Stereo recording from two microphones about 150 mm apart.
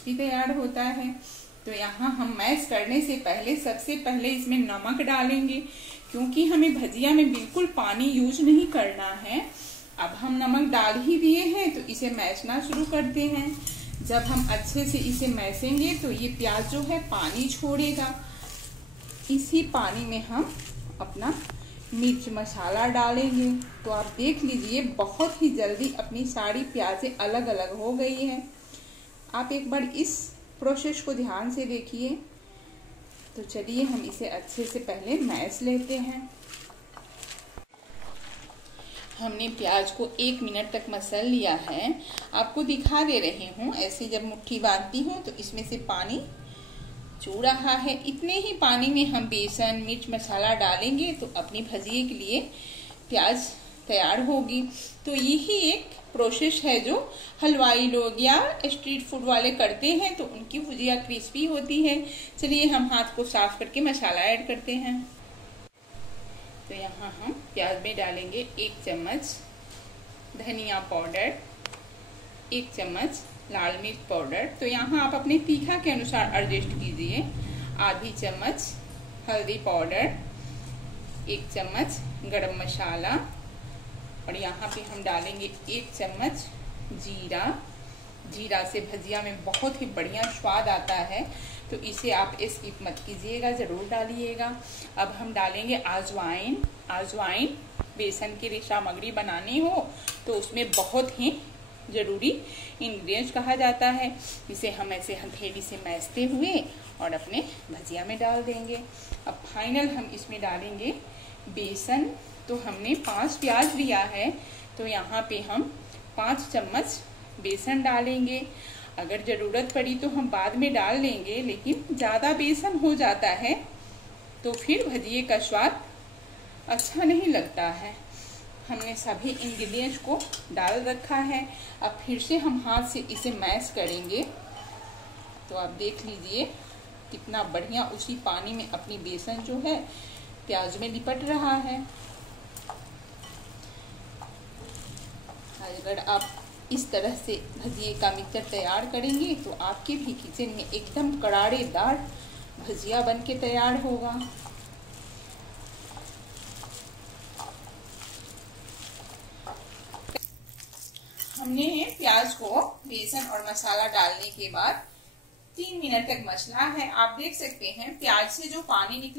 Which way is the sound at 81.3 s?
75° left (ahead or behind).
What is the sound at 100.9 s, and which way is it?
A woman's voice, 70° left (ahead or behind).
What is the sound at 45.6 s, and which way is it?
A woman's voice, 50° left (ahead or behind).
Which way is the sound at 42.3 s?
65° left (ahead or behind).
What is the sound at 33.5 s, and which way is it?
Speech, 25° right (ahead or behind).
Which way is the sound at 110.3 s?
85° left.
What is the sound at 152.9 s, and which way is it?
A woman's voice, 80° left.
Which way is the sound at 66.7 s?
60° left (ahead or behind).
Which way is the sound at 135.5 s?
90° left.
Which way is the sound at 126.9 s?
75° left (ahead or behind).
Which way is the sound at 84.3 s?
90° left.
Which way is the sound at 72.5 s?
70° left (ahead or behind).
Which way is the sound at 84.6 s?
90° left.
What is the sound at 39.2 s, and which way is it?
A woman's voice, 65° left (ahead or behind).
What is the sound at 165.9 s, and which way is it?
A woman's voice, 40° left (ahead or behind).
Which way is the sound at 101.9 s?
80° left.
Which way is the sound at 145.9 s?
90° left.